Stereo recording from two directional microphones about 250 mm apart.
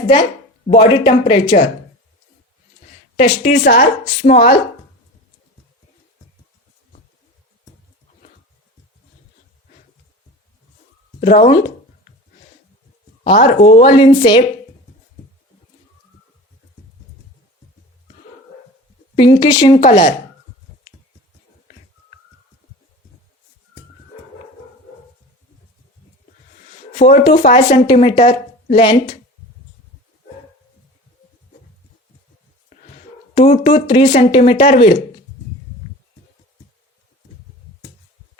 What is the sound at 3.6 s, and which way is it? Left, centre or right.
Speech, left.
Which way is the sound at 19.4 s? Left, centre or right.
Centre.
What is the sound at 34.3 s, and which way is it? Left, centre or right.
Speech, left.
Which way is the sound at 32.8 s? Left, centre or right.
Left.